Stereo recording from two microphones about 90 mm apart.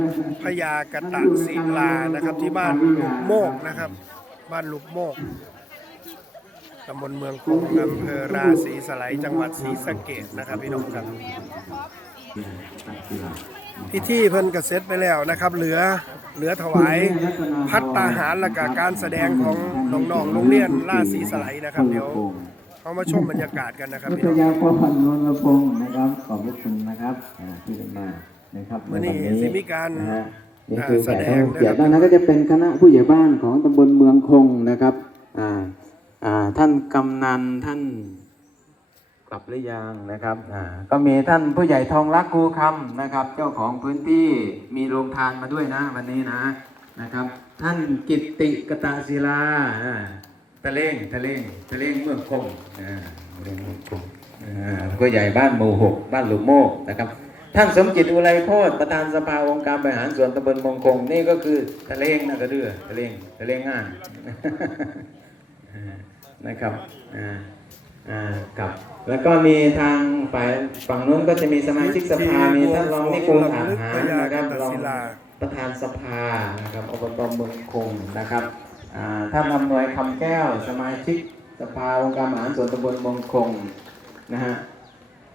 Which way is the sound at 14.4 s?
40° right (ahead or behind).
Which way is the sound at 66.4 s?
25° right (ahead or behind).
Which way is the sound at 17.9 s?
20° right (ahead or behind).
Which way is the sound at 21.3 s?
15° right (ahead or behind).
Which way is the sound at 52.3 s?
40° right (ahead or behind).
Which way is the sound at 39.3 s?
25° right (ahead or behind).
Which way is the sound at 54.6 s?
20° right (ahead or behind).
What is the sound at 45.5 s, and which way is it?
A man's voice, 20° right (ahead or behind).